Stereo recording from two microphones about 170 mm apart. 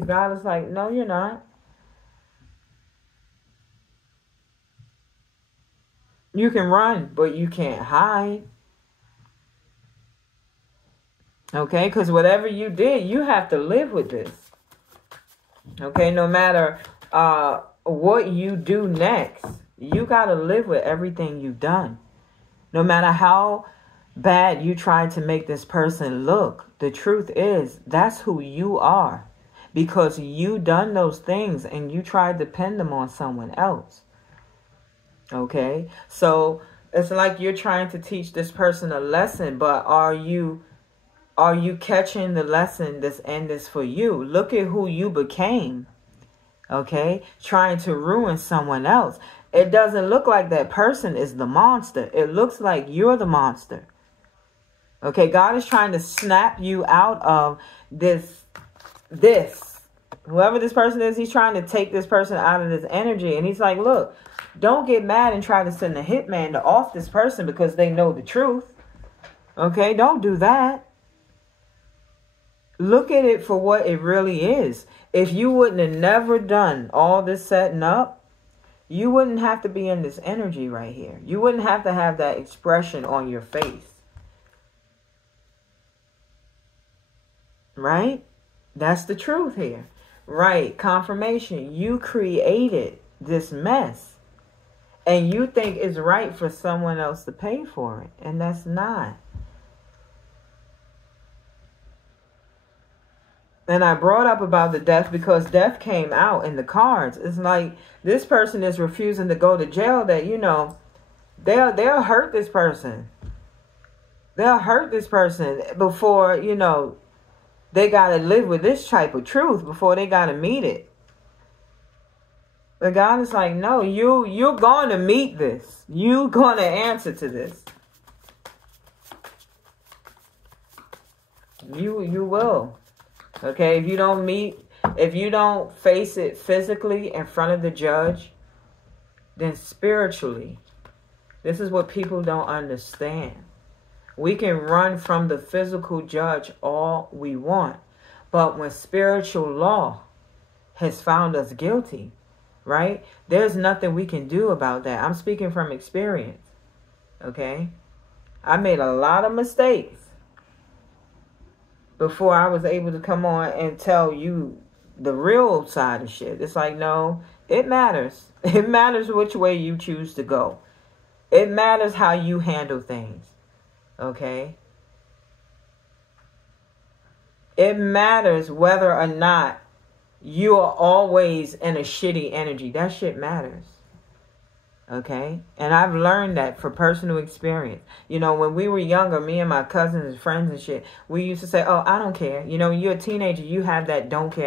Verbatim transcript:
God is like, no, you're not. You can run, but you can't hide. Okay, because whatever you did, you have to live with this. Okay, no matter uh, what you do next, you got to live with everything you've done. No matter how bad you try to make this person look, the truth is that's who you are. Because you done those things and you tried to pin them on someone else. Okay, so it's like you're trying to teach this person a lesson, but are you... Are you catching the lesson that's in this for you? Look at who you became, okay? Trying to ruin someone else. It doesn't look like that person is the monster. It looks like you're the monster, okay? God is trying to snap you out of this, this. Whoever this person is, he's trying to take this person out of this energy. And he's like, look, don't get mad and try to send a hitman to off this person because they know the truth, okay? Don't do that. Look at it for what it really is. If you wouldn't have never done all this setting up, you wouldn't have to be in this energy right here. You wouldn't have to have that expression on your face. Right? That's the truth here. Right. Confirmation. You created this mess. And you think it's right for someone else to pay for it. And that's not. And I brought up about the death because death came out in the cards. It's like this person is refusing to go to jail, that, you know, they'll, they'll hurt this person. They'll hurt this person before, you know, they got to live with this type of truth before they got to meet it. But God is like, no, you, you're going to meet this. You're going to answer to this. You, you will. Okay, if you don't meet, if you don't face it physically in front of the judge, then spiritually, this is what people don't understand. We can run from the physical judge all we want. But when spiritual law has found us guilty, right, there's nothing we can do about that. I'm speaking from experience, okay? I made a lot of mistakes before I was able to come on and tell you the real side of shit. It's like, no, it matters. It matters which way you choose to go. It matters how you handle things. Okay? It matters whether or not you are always in a shitty energy. That shit matters. Okay? And I've learned that for personal experience. You know, when we were younger, me and my cousins and friends and shit, we used to say, oh, I don't care. You know, when you're a teenager, you have that don't care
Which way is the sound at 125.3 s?
15° left (ahead or behind).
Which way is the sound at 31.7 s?
Centre (ahead or behind).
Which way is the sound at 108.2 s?
35° right (ahead or behind).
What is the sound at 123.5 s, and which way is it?
Speech, 40° right (ahead or behind).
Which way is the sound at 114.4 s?
35° right (ahead or behind).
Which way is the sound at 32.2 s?
15° left (ahead or behind).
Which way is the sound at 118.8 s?
20° left (ahead or behind).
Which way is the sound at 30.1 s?
Centre (ahead or behind).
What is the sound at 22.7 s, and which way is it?
Speech, 20° left (ahead or behind).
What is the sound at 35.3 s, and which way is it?
Speech, 15° left (ahead or behind).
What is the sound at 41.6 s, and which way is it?
Speech, 35° right (ahead or behind).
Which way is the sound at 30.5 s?
15° left (ahead or behind).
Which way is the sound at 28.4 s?
Centre (ahead or behind).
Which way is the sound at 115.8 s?
35° right (ahead or behind).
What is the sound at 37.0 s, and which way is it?
Speech, 35° right (ahead or behind).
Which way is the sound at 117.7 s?
35° right (ahead or behind).